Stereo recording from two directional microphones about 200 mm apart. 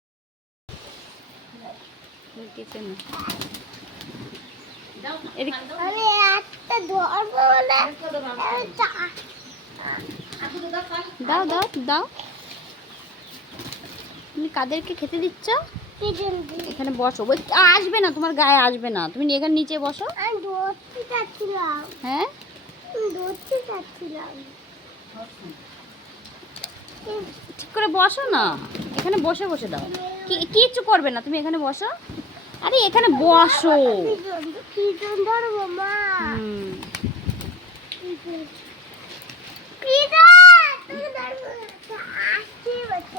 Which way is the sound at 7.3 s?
25° right (ahead or behind).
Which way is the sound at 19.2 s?
20° right (ahead or behind).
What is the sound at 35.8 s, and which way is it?
A child's voice, 10° right (ahead or behind).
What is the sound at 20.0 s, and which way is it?
A child's voice, 5° right (ahead or behind).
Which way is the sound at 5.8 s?
15° right (ahead or behind).